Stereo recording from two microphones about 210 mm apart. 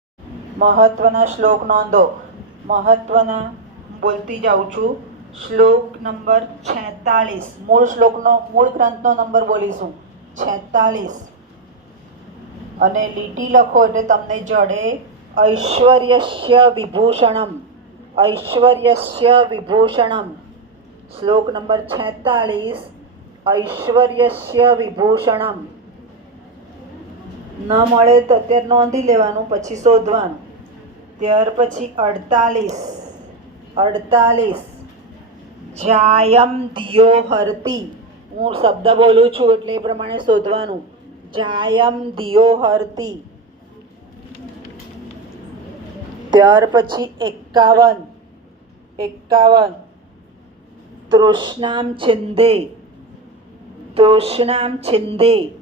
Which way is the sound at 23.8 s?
25° right (ahead or behind).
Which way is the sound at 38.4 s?
25° right (ahead or behind).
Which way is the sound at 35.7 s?
30° right (ahead or behind).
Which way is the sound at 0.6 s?
35° right (ahead or behind).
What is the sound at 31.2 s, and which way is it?
Speech, 30° right (ahead or behind).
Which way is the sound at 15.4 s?
25° right (ahead or behind).